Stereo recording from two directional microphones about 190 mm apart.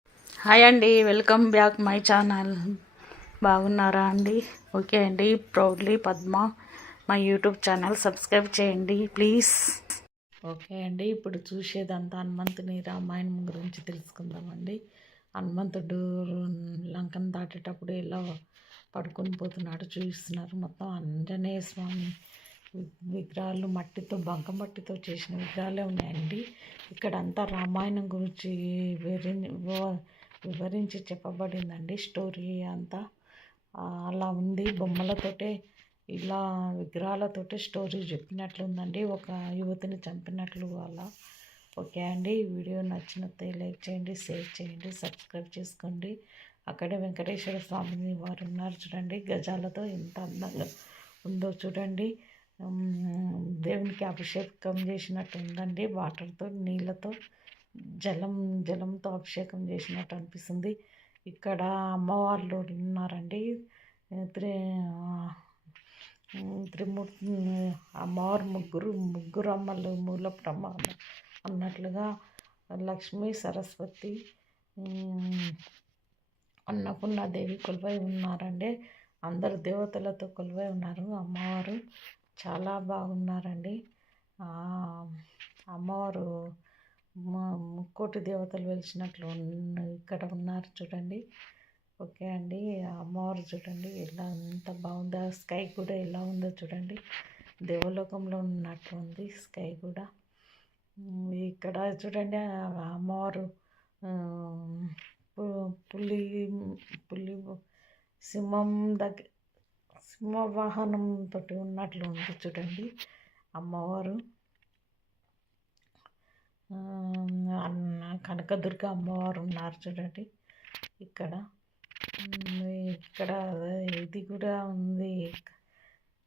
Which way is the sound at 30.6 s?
5° left (ahead or behind).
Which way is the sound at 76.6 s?
5° right (ahead or behind).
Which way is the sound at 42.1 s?
10° right (ahead or behind).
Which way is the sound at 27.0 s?
Centre (ahead or behind).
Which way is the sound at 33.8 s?
5° right (ahead or behind).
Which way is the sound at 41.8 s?
20° right (ahead or behind).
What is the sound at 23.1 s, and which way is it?
Speech, 5° right (ahead or behind).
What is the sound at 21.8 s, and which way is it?
Speech, 10° right (ahead or behind).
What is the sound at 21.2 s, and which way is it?
Speech, centre (ahead or behind).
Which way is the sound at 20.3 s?
10° right (ahead or behind).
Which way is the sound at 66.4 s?
15° right (ahead or behind).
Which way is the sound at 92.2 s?
5° right (ahead or behind).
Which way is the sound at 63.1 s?
5° right (ahead or behind).